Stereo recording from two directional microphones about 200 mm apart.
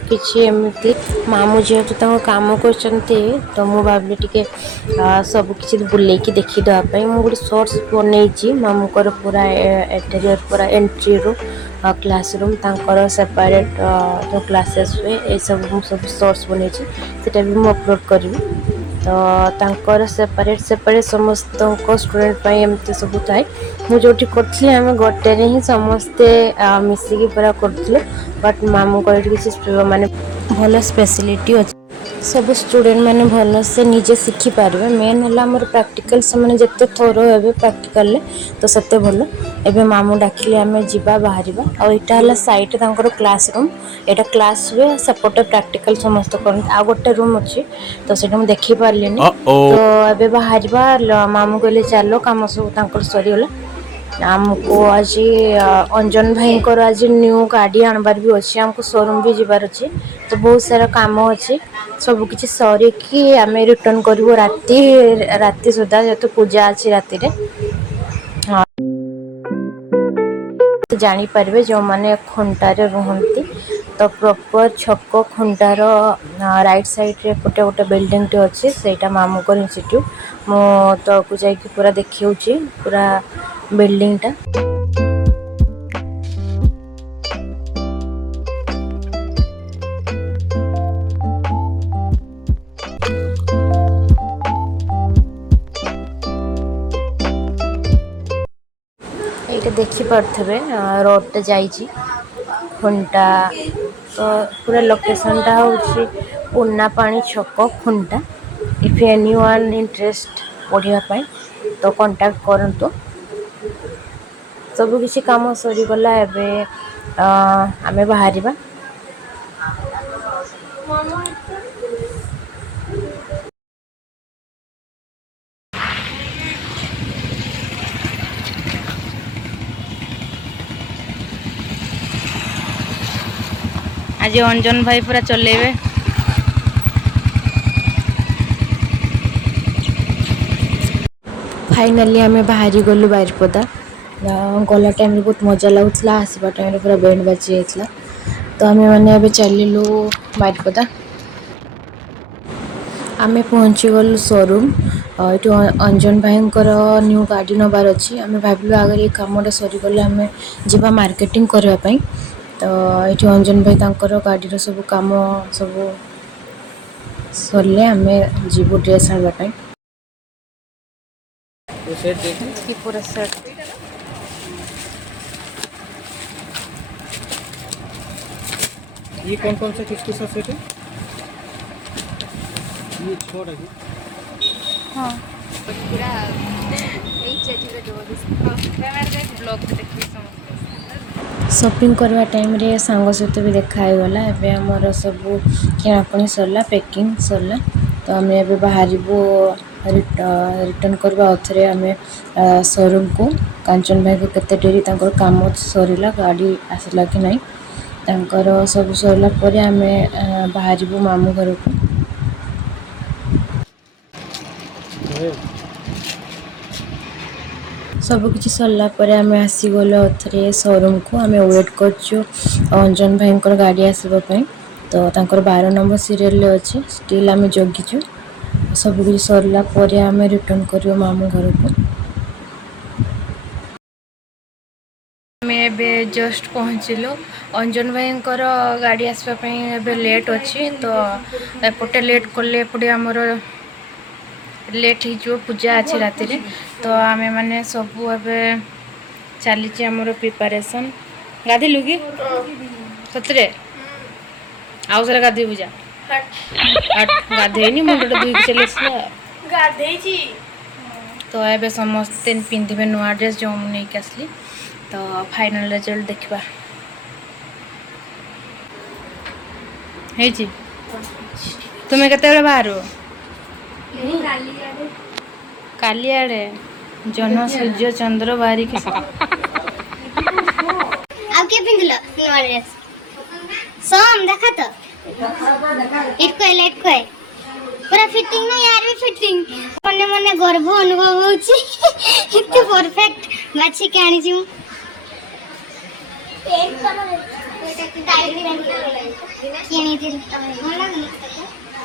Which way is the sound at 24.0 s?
20° right (ahead or behind).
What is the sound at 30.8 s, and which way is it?
A woman's voice, 45° right (ahead or behind).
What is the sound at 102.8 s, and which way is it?
Speech, 10° right (ahead or behind).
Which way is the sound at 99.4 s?
15° right (ahead or behind).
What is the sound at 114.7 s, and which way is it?
Speech, 10° right (ahead or behind).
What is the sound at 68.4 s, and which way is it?
Busy signal, 10° right (ahead or behind).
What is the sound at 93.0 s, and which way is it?
Music, centre (ahead or behind).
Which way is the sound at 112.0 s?
10° right (ahead or behind).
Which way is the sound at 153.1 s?
35° right (ahead or behind).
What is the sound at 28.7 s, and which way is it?
Speech, 15° right (ahead or behind).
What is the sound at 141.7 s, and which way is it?
Speech, 45° right (ahead or behind).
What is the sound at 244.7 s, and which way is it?
Speech, 20° right (ahead or behind).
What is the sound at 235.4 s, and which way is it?
Speech, 20° right (ahead or behind).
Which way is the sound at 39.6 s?
30° right (ahead or behind).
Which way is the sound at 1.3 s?
30° right (ahead or behind).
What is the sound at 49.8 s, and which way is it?
A woman's voice, 20° right (ahead or behind).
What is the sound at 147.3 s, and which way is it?
Speech, 25° right (ahead or behind).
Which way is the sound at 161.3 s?
30° right (ahead or behind).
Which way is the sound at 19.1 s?
30° right (ahead or behind).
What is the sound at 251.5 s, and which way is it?
Speech, 30° right (ahead or behind).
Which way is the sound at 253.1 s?
30° right (ahead or behind).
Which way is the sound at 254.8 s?
30° right (ahead or behind).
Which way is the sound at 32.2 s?
35° right (ahead or behind).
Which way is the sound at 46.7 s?
20° right (ahead or behind).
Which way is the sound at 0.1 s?
20° right (ahead or behind).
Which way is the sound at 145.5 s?
30° right (ahead or behind).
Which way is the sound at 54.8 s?
15° right (ahead or behind).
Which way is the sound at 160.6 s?
50° right (ahead or behind).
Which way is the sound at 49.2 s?
Centre (ahead or behind).